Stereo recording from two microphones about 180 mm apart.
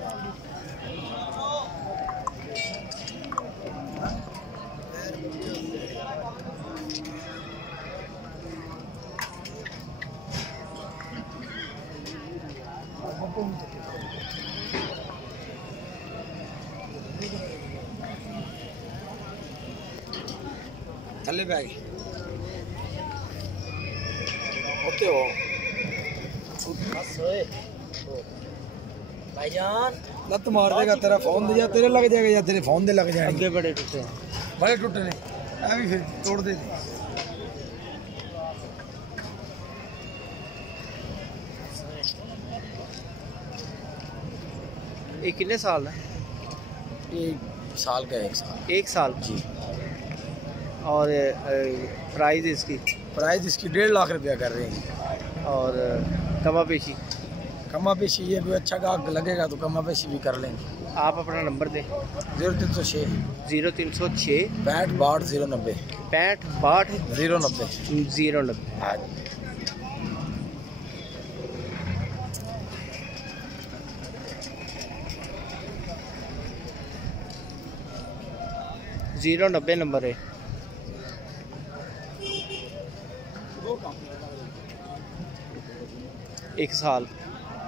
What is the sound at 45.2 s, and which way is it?
Speech, 15° right (ahead or behind).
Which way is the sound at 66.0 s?
15° right (ahead or behind).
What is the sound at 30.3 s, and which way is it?
Speech, 55° right (ahead or behind).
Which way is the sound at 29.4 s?
45° right (ahead or behind).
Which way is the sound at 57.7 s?
5° left (ahead or behind).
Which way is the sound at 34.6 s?
75° right (ahead or behind).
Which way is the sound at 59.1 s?
5° right (ahead or behind).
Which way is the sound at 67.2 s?
5° right (ahead or behind).